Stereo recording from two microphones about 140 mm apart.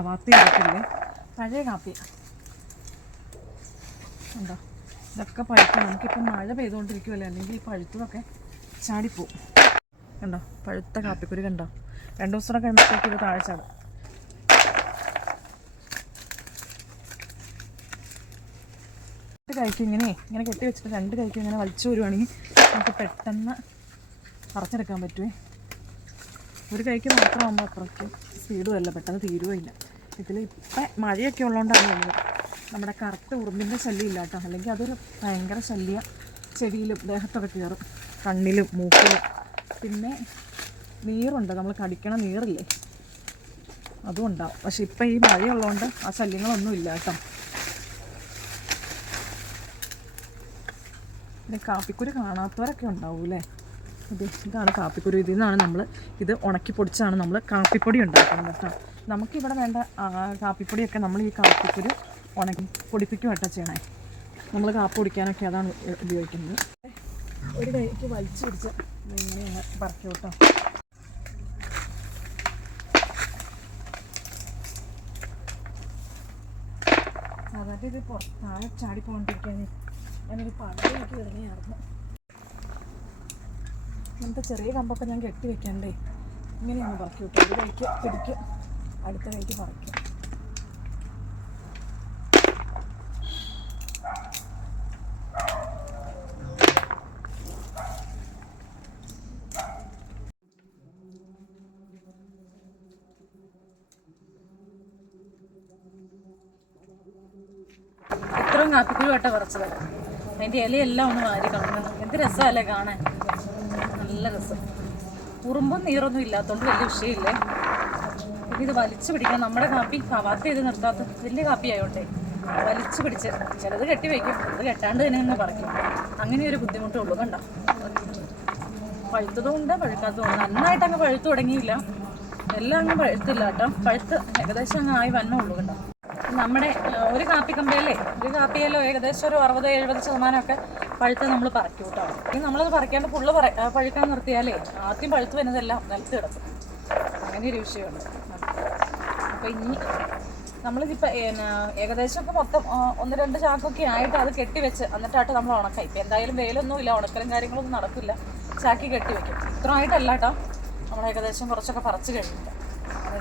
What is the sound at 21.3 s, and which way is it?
Speech, 10° left (ahead or behind).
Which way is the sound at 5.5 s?
80° right.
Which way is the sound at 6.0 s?
70° right (ahead or behind).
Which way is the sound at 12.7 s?
70° right (ahead or behind).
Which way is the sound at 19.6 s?
15° left (ahead or behind).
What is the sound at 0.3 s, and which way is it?
Speech, 75° right (ahead or behind).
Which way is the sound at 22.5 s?
90° right.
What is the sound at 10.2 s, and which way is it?
Speech, 10° left (ahead or behind).